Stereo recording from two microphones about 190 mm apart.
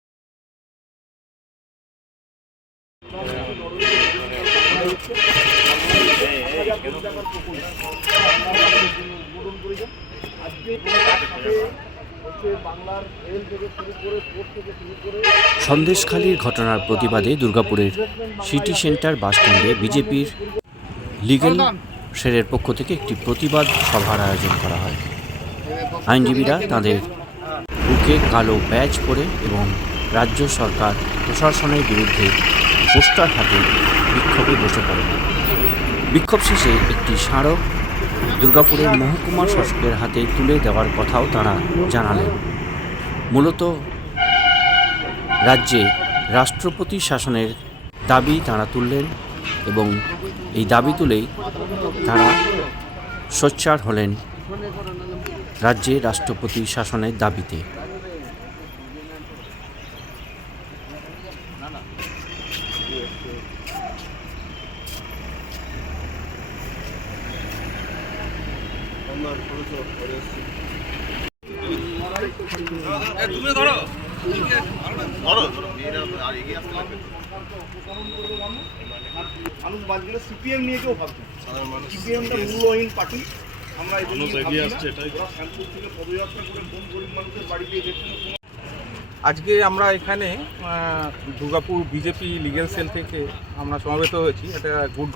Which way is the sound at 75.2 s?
35° right (ahead or behind).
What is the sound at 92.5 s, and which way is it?
Speech, 25° right (ahead or behind).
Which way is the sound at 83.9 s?
55° right (ahead or behind).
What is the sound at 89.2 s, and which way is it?
Speech, 30° right (ahead or behind).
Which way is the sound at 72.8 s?
40° right (ahead or behind).